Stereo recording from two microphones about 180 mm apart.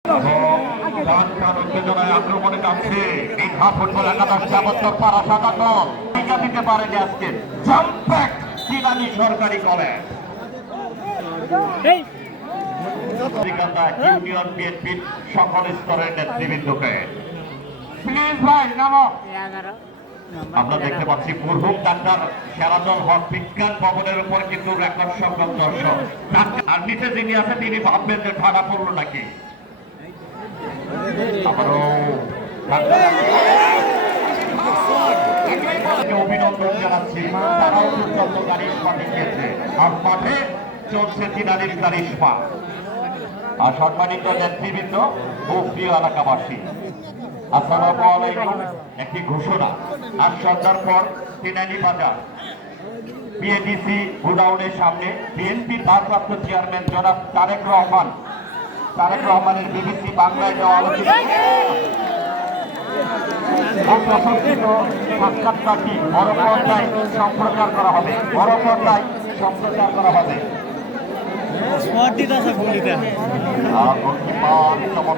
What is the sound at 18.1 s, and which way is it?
Speech, 30° right (ahead or behind).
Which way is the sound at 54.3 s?
40° right (ahead or behind).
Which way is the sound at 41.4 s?
50° right (ahead or behind).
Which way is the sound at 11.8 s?
55° left (ahead or behind).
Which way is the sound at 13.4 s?
45° right (ahead or behind).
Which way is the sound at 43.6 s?
35° right (ahead or behind).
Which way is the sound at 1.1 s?
45° right (ahead or behind).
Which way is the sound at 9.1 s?
50° right (ahead or behind).